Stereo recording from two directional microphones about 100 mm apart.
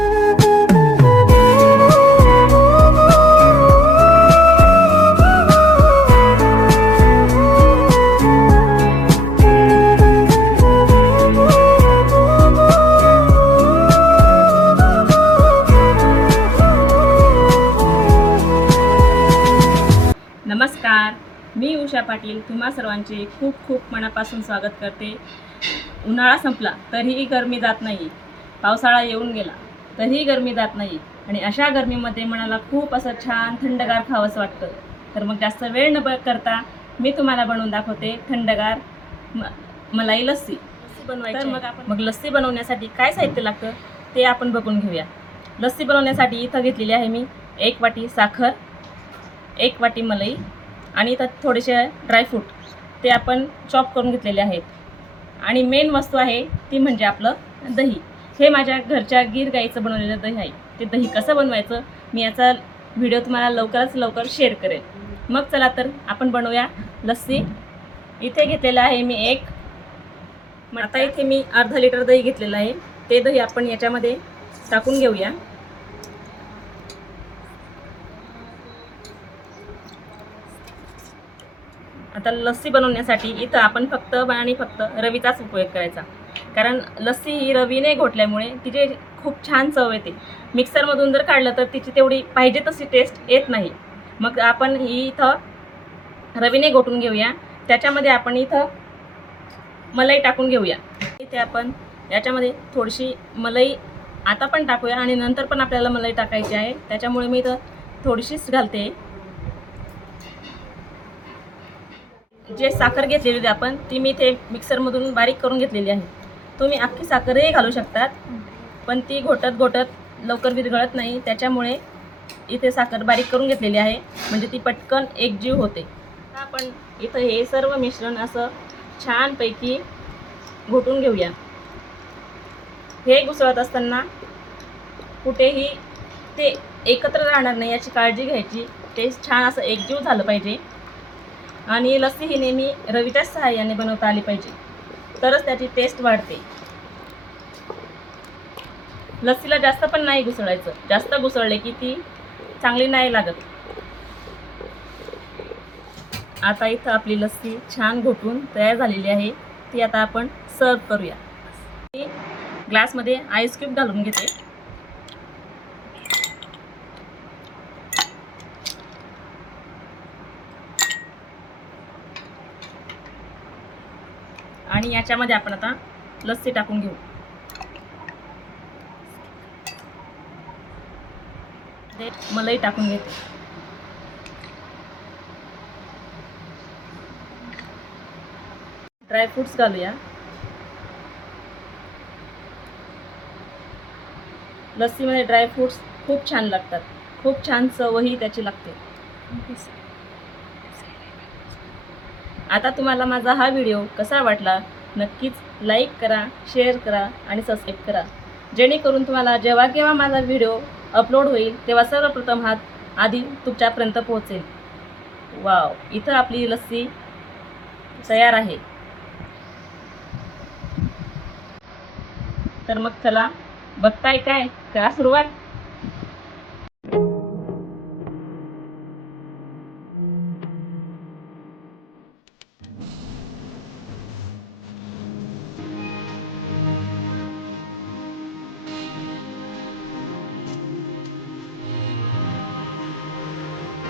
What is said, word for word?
नमस्कार, मी उषा पाटील तुम्हा सर्वांचे खूप खूप मनापासून स्वागत करते। उन्हाळा संपला तरीही गरमी जात नाही, पावसाळा येऊन गेला तरीही गरमी जात नाही आणि अशा गरमीमध्ये मनाला खूप असं छान थंडगार खावंसं वाटतं। तर मग जास्त वेळ न करता मी तुम्हाला बनवून दाखवते थंडगार म मलाई लस्सी बनवायची। तर मग आपण मग लस्सी बनवण्यासाठी काय साहित्य लागतं ते आपण बघून घेऊया। लस्सी बनवण्यासाठी इथं घेतलेली आहे मी एक वाटी साखर, एक वाटी मलाई आणि इथं थोडेसे ड्रायफ्रूट ते आपण चॉप करून घेतलेले आहेत। आणि मेन वस्तू आहे ती म्हणजे आपलं दही। हे माझ्या घरच्या गीर गाईचं बनवलेलं दही आहे। ते दही कसं बनवायचं मी याचा व्हिडिओ तुम्हाला लवकरच लवकर शेअर करेन। मग चला तर आपण बनवूया लस्सी। इथे घेतलेलं आहे मी एक आता इथे मी अर्धा लिटर दही घेतलेलं आहे। ते दही आपण याच्यामध्ये टाकून घेऊया। आता लस्सी बनवण्यासाठी इथं आपण फक्त आणि फक्त रवीचाच उपयोग करायचा, कारण लस्सी ही रवीने घोटल्यामुळे तिचे खूप छान चव येते। मिक्सरमधून जर काढलं तर तिची तेवढी पाहिजे तशी टेस्ट येत नाही। मग आपण ही इथं रवीने घोटून घेऊया। त्याच्यामध्ये आपण इथं मलाई टाकून घेऊया। इथे आपण याच्यामध्ये थोडीशी मलाई आता पण टाकूया आणि नंतर पण आपल्याला मलाई टाकायची आहे, त्याच्यामुळे मी इथं थोडीशीच घालते। जे साखर घेतलेली होती आपण ती मी इथे मिक्सरमधून बारीक करून घेतलेली आहे। तुम्ही अख्खी साखरही घालू शकतात, पण ती घोटत घोटत लवकर विरघळत नाही, त्याच्यामुळे इथे साखर बारीक करून घेतलेली आहे, म्हणजे ती पटकन एकजीव होते। आपण इथं हे सर्व मिश्रण असं छानपैकी घोटून घेऊया। हे घुसळत असताना कुठेही ते एकत्र राहणार नाही याची काळजी घ्यायची। ते छान असं एकजीव झालं पाहिजे आणि लस्सी ही नेहमी रवीच्या सहाय्याने बनवता आली पाहिजे, तरच त्याची टेस्ट वाढते। लस्सीला जास्त पण नाही घुसळायचं, जास्त घुसळले की ती चांगली नाही लागत। आता इथं आपली लस्सी छान घोटून तयार झालेली आहे, ती आता आपण सर्व करूया। ग्लासमध्ये आईस क्यूब घालून घेते। आणि याच्यामध्ये आपण आता लस्सी टाकून घेऊ। मलाई टाकून घेते। ड्रायफ्रूट्स घालूया। लस्सीमध्ये ड्रायफ्रूट्स खूप छान लागतात, खूप छान चवही त्याची लागते। आता तुम्हाला माझा हा व्हिडिओ कसा वाटला नक्कीच लाईक करा, शेअर करा आणि सबस्क्राईब करा, जेणेकरून तुम्हाला जेव्हा केव्हा माझा व्हिडिओ अपलोड होईल तेव्हा सर्वप्रथम हा आधी तुमच्यापर्यंत पोहोचेल। वाव, इथं आपली लस्सी तयार आहे। तर मग चला बघताय काय, करा सुरुवात।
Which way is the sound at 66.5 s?
Centre (ahead or behind).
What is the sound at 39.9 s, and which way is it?
A woman's voice, 15° left (ahead or behind).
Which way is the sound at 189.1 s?
15° right (ahead or behind).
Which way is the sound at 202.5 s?
5° right (ahead or behind).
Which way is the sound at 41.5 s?
15° left (ahead or behind).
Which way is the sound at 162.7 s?
5° right (ahead or behind).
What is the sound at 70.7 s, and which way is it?
A woman's voice, 5° right (ahead or behind).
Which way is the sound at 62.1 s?
10° right (ahead or behind).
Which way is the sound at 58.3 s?
5° right (ahead or behind).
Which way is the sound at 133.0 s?
20° left (ahead or behind).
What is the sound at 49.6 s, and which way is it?
A woman's voice, centre (ahead or behind).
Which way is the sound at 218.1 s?
5° right (ahead or behind).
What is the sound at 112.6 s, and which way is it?
A woman's voice, 10° left (ahead or behind).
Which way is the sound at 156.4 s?
5° right (ahead or behind).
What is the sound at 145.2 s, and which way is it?
A woman's voice, 30° left (ahead or behind).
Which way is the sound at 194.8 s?
10° right (ahead or behind).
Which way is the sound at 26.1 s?
5° left (ahead or behind).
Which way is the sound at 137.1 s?
30° left (ahead or behind).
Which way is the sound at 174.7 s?
25° left (ahead or behind).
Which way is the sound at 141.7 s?
5° left (ahead or behind).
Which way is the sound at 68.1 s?
25° left (ahead or behind).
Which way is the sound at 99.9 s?
10° right (ahead or behind).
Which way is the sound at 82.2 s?
5° left (ahead or behind).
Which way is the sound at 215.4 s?
5° right (ahead or behind).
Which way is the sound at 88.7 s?
10° left (ahead or behind).